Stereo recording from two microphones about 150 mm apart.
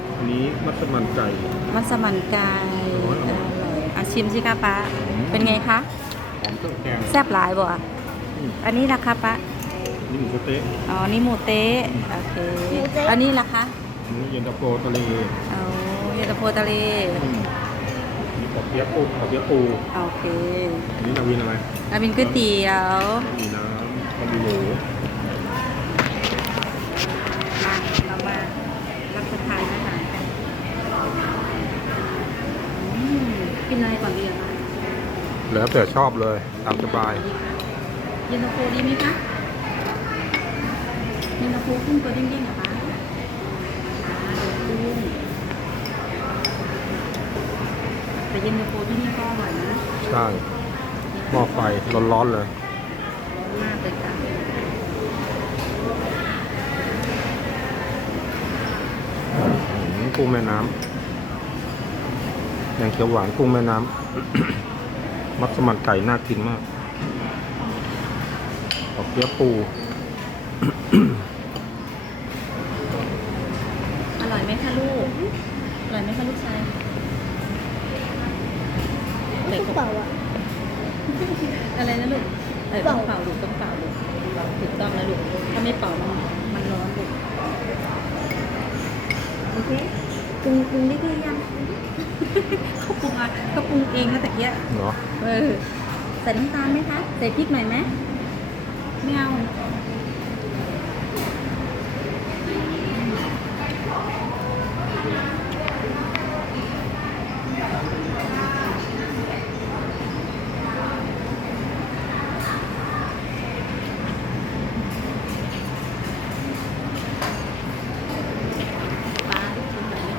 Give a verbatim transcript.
อันนี้มัสมั่นไก่มัสมั่นไก่อ่ะชิมสิคะป้าเป็นไงคะหอมเครื่องแกงแซ่บหลายบ่อ่ะอันนี้ราคาป้านี่หมูเต๊ะอ๋อนี่หมูเต๊ะโอเคอันนี้ราคาอันนี้เย็นตาโฟทะเลอ๋อเย็นตาโฟทะเลมีปอเปี๊ยะปูปอเปี๊ยะปูโอเคอันนี้นาวินอะไรนาวินก๋วยเตี๋ยวมีน้ำก็มีหมูมาเรามารับประทานอาหารกันกินอะไรก่อนดีอ่ะแล้วแต่ชอบเลยตามสบายเย็นตาโฟดีไหมคะเย็นตาโฟกุ้งตัวเด้งๆเหรอคะกุ้งแต่เย็นตาโฟที่นี่ก็อร่อยนะใช่หม้อไฟร้อนๆเลยมากเลยค่ะกุ้งแม่น้ำแกงเขียวหวานกุ้งแม่น้ำมัสมั่นไก่น่ากินมากปอเปี๊ยะปูอร่อยไหมคะลูกอร่อยไหมคะลูกชายไม่ต้องเป่าอ่ะอะไรนะลูกเออต้องเป่าลูกต้องเป่าลูกถูกต้องนะลูกถ้าไม่เป่ามันมันร้อนลูกโอเคปรุงปรุงได้ด้วยยังเขาปรุงอ่ะเขาปรุงเองนะแต่เกี้ยเหรอเออใส่น้ำตาลไหมคะใส่พริกหน่อยไหมไม่เอา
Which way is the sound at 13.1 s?
25° right (ahead or behind).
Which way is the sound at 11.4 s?
5° left (ahead or behind).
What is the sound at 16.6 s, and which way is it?
A woman's voice, 15° right (ahead or behind).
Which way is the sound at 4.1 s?
5° right (ahead or behind).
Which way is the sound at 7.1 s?
20° right (ahead or behind).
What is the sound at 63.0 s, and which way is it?
Speech, 5° right (ahead or behind).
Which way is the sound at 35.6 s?
30° right (ahead or behind).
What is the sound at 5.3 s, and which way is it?
A woman's voice, 25° right (ahead or behind).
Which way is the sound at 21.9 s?
10° right (ahead or behind).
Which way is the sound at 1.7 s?
25° right (ahead or behind).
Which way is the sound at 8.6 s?
10° right (ahead or behind).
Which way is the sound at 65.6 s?
10° left (ahead or behind).